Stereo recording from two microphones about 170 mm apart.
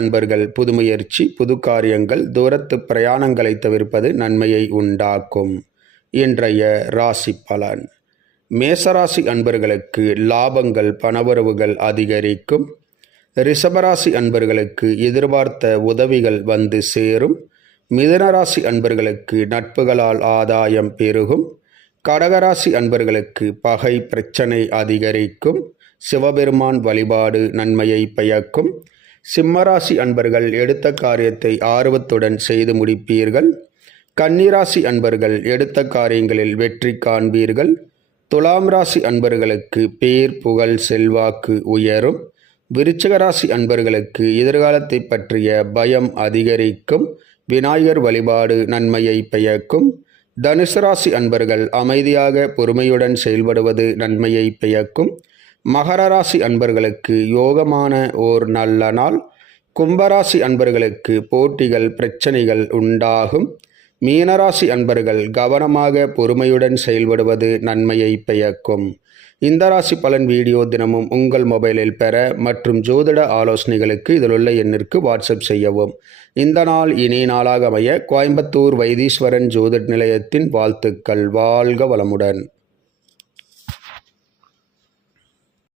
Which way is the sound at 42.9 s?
45° right (ahead or behind).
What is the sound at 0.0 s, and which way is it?
Speech, 45° right (ahead or behind).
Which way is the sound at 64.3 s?
40° right (ahead or behind).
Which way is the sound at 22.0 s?
45° right (ahead or behind).